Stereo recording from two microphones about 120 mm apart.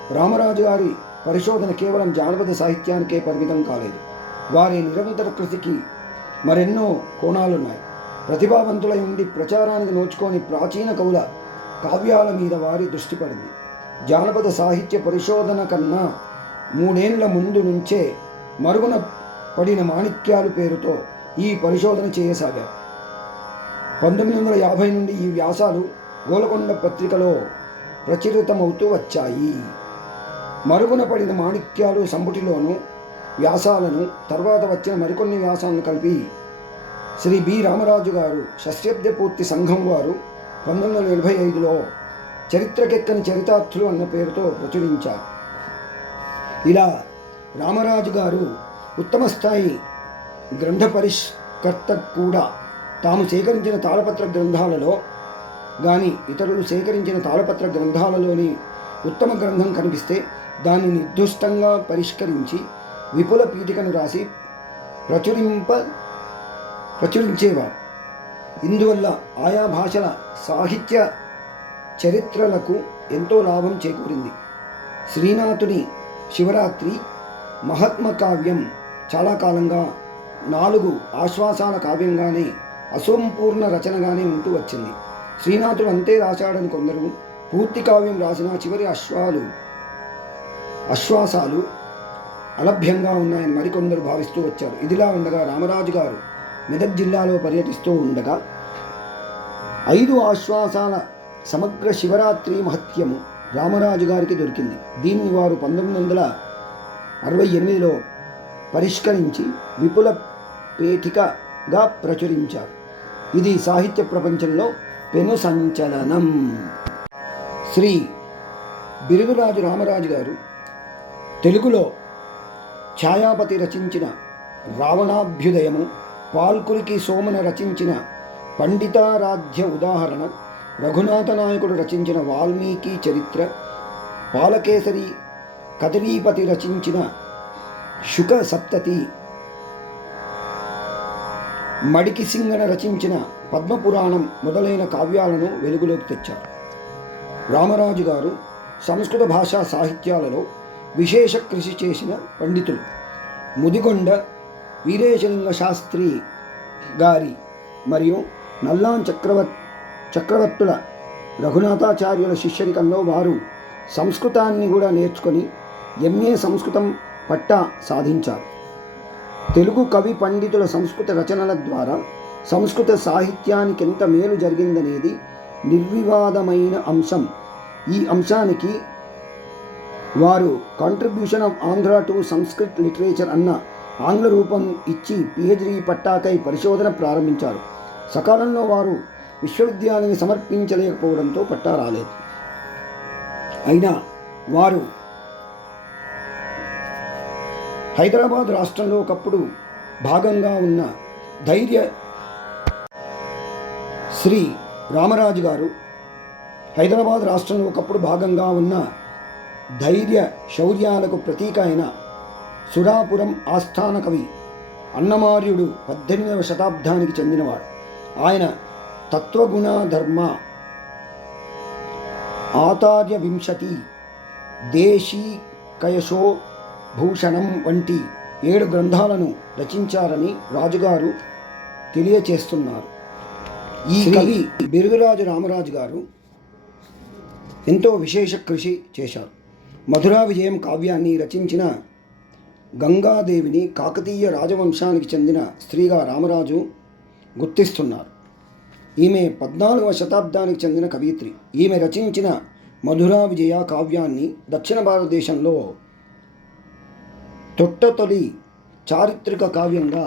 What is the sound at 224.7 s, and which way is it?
Speech, 75° left (ahead or behind).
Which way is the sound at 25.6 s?
90° left.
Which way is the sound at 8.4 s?
60° left (ahead or behind).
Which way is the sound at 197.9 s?
90° left.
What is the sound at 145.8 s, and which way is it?
Speech, 50° left (ahead or behind).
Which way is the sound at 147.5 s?
55° left (ahead or behind).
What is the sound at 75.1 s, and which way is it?
Speech, 60° left (ahead or behind).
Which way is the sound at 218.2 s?
65° left (ahead or behind).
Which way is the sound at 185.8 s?
45° left (ahead or behind).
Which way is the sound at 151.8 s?
90° left.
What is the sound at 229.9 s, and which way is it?
Speech, 70° left (ahead or behind).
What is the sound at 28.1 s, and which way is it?
Speech, 60° left (ahead or behind).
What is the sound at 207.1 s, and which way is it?
A man's voice, 80° left.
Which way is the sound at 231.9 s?
85° left.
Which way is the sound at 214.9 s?
50° left (ahead or behind).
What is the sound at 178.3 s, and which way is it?
Speech, 40° left (ahead or behind).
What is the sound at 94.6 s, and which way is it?
Speech, 60° left (ahead or behind).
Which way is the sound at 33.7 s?
90° left.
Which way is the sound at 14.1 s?
60° left (ahead or behind).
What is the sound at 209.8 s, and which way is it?
Speech, 75° left (ahead or behind).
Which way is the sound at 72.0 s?
55° left (ahead or behind).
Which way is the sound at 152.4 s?
75° left (ahead or behind).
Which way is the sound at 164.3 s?
25° left (ahead or behind).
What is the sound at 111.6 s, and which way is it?
Speech, 55° left (ahead or behind).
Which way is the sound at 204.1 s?
50° left (ahead or behind).